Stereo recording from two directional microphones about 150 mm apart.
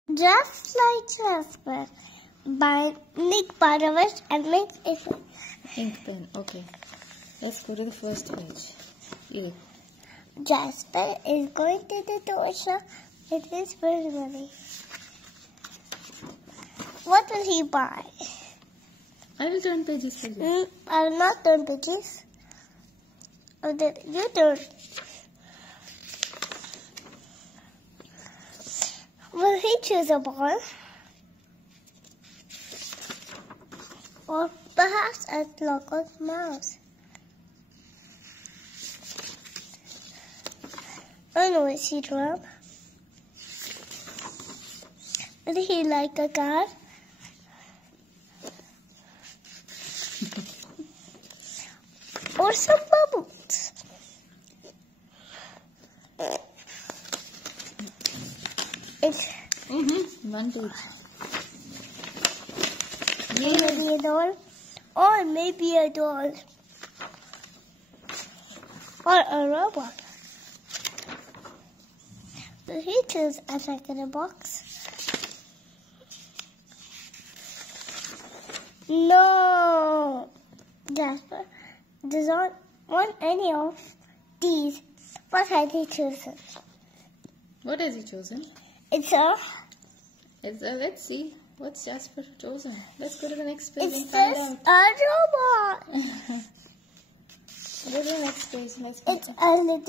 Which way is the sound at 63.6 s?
20° left (ahead or behind).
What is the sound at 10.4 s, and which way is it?
A child's voice, 30° left (ahead or behind).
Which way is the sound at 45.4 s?
Centre (ahead or behind).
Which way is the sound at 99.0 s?
25° left (ahead or behind).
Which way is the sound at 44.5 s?
25° left (ahead or behind).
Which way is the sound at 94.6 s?
30° left (ahead or behind).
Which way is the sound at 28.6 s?
Centre (ahead or behind).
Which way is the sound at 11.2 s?
50° left (ahead or behind).